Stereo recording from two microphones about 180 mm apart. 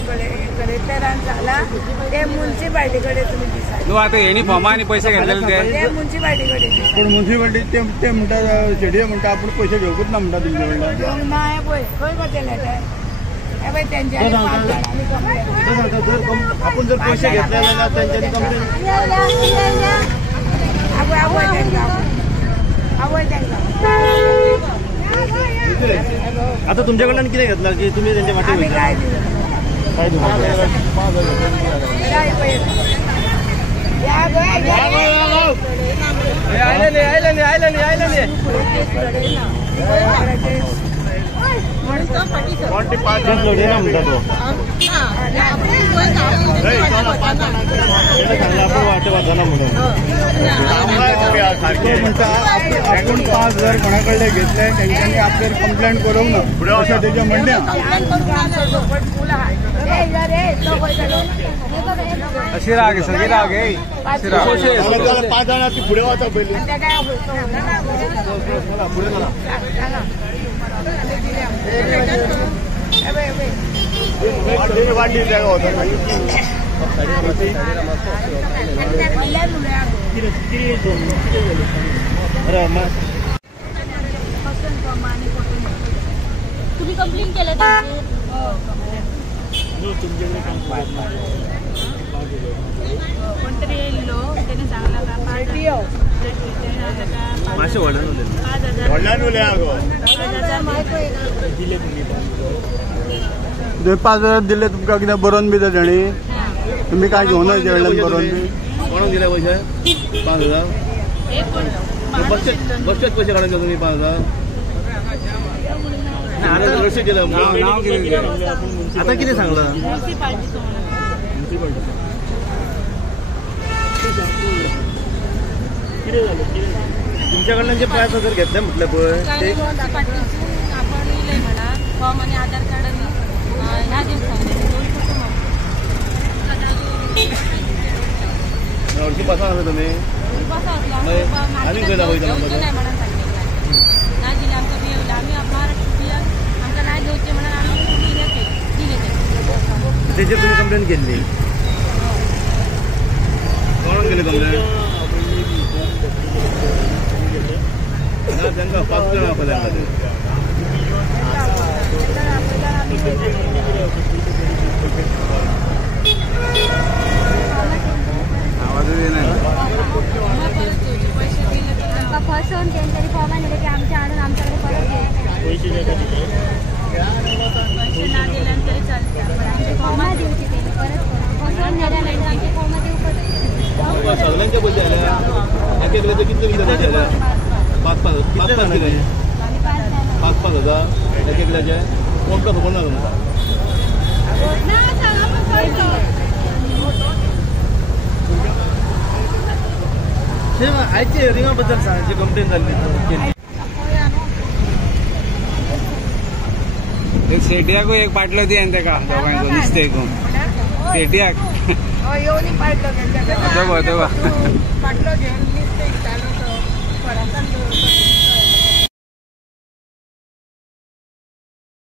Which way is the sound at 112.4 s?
55° left (ahead or behind).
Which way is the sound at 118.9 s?
65° left (ahead or behind).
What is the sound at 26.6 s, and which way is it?
Speech, 45° left (ahead or behind).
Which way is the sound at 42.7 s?
10° left (ahead or behind).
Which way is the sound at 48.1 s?
45° left (ahead or behind).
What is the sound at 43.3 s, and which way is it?
Speech, 35° left (ahead or behind).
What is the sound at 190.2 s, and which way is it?
Speech, 45° left (ahead or behind).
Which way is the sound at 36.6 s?
5° left (ahead or behind).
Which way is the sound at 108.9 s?
55° left (ahead or behind).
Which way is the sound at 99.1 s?
55° left (ahead or behind).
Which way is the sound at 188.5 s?
50° left (ahead or behind).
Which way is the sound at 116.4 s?
65° left (ahead or behind).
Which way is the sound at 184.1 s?
40° left (ahead or behind).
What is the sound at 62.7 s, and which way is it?
Speech, 5° right (ahead or behind).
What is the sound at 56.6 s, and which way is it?
Speech, 10° left (ahead or behind).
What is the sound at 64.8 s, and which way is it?
A man's voice, 40° left (ahead or behind).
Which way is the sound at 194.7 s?
40° right (ahead or behind).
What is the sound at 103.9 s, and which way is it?
A man's voice, 10° right (ahead or behind).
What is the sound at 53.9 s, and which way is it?
Speech, 55° right (ahead or behind).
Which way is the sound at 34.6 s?
35° left (ahead or behind).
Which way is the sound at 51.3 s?
10° left (ahead or behind).